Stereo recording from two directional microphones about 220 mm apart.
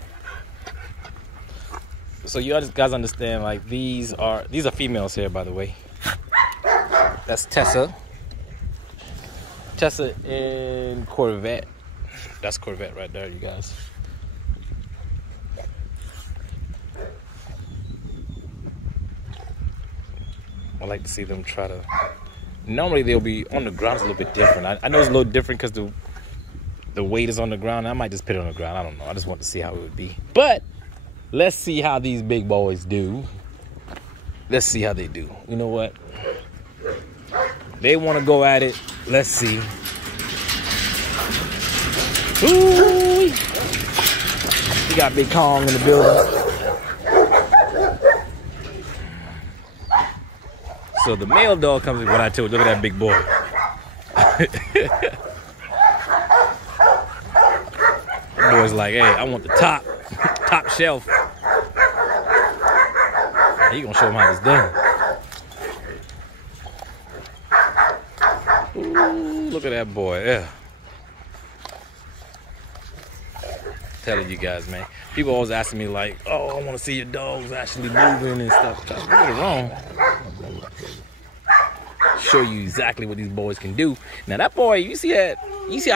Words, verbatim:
So you guys understand, like these are these are females here, by the way. That's Tessa. Tessa and Corvette. That's Corvette right there, you guys. I like to see them try to. Normally they'll be on the ground. It's a little bit different. I, I know it's a little different because the the weight is on the ground. I might just put it on the ground. I don't know. I just want to see how it would be. But let's see how these big boys do. Let's see how they do. You know what? They want to go at it. Let's see. Ooh. We got Big Kong in the building. So the male dog comes in what I told you. Look at that big boy. The boy's like, hey, I want the top, top shelf. He gonna show him how it's done. Ooh, look at that boy, yeah. Telling you guys, man. People always asking me like, oh, I want to see your dogs actually moving and stuff. Don't get it wrong. Show you exactly what these boys can do. Now that boy, you see that? You see how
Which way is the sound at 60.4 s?
5° left (ahead or behind).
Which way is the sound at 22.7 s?
10° left (ahead or behind).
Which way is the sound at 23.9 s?
50° left (ahead or behind).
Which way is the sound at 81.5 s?
50° left (ahead or behind).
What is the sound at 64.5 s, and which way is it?
Dog, 45° left (ahead or behind).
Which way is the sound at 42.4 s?
10° left (ahead or behind).